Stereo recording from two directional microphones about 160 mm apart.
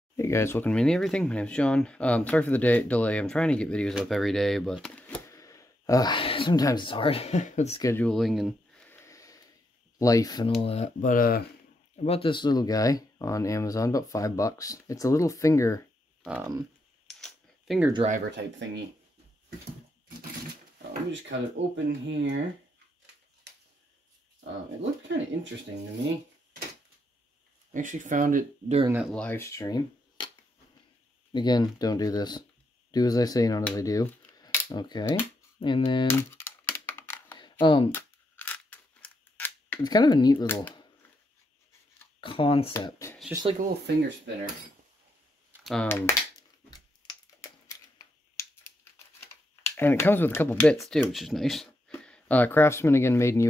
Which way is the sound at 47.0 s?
25° left (ahead or behind).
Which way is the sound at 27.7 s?
55° right (ahead or behind).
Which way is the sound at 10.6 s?
40° left (ahead or behind).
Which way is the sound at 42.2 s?
35° left (ahead or behind).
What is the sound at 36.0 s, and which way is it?
Computer keyboard, 15° left (ahead or behind).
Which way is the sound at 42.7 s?
20° left (ahead or behind).